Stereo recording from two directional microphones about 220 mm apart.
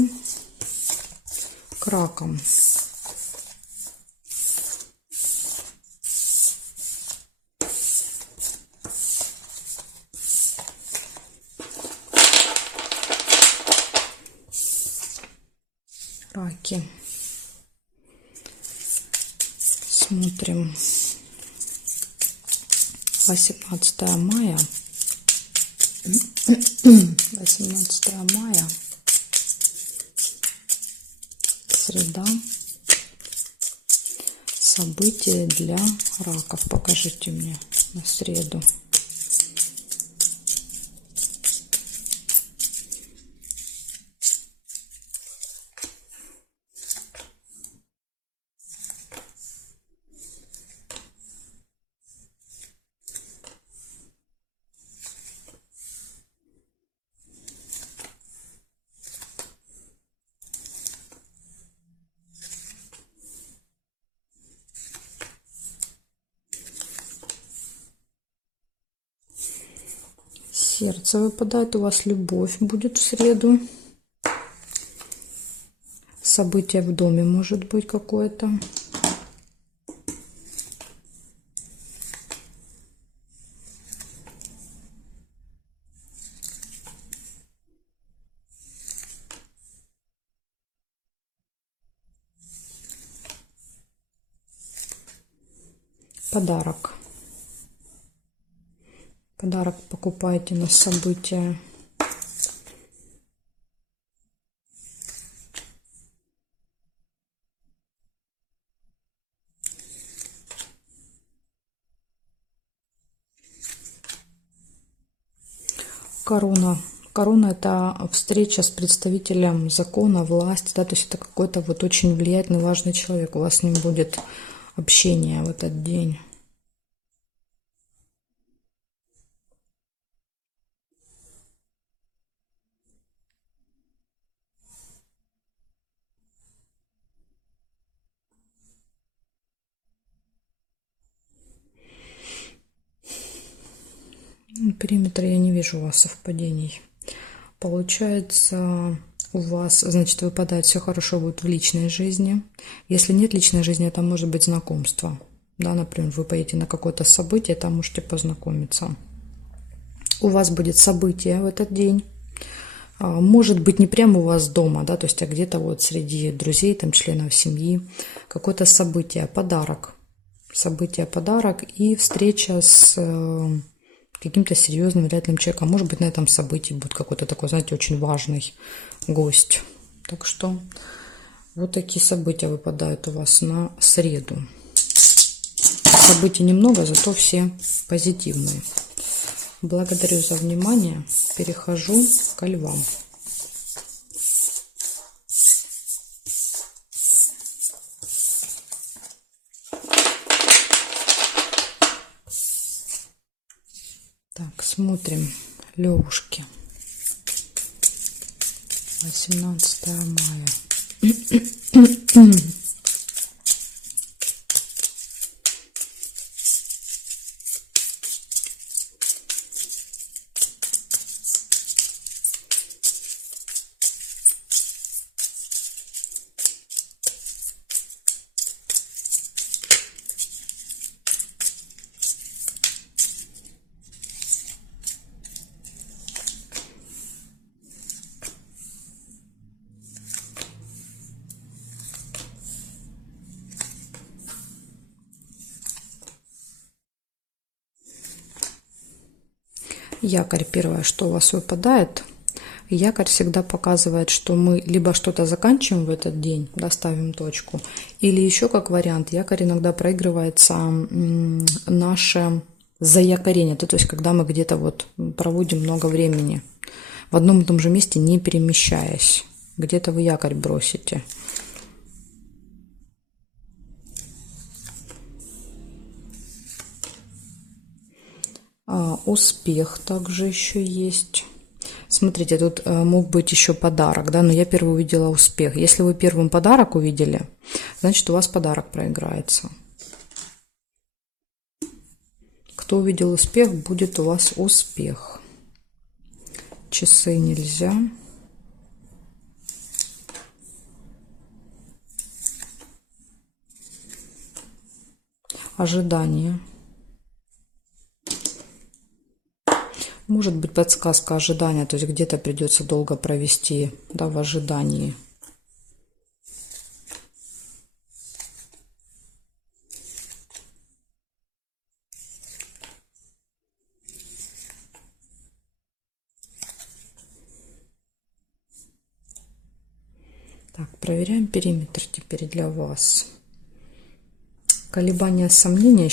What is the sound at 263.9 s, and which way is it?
Speech, 35° left (ahead or behind).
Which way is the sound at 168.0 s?
40° left (ahead or behind).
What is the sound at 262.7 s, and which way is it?
A woman's voice, 30° left (ahead or behind).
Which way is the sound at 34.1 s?
30° left (ahead or behind).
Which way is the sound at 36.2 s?
30° left (ahead or behind).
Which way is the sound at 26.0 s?
15° left (ahead or behind).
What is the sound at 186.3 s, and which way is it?
Speech, 30° left (ahead or behind).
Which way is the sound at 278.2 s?
20° left (ahead or behind).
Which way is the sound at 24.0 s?
25° left (ahead or behind).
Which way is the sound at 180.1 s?
25° left (ahead or behind).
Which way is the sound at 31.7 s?
15° left (ahead or behind).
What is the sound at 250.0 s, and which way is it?
Speech, 40° left (ahead or behind).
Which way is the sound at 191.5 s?
40° left (ahead or behind).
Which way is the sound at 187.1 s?
35° left (ahead or behind).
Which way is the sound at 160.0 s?
45° left (ahead or behind).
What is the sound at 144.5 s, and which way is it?
Speech, 40° left (ahead or behind).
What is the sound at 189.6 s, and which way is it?
Speech, 35° left (ahead or behind).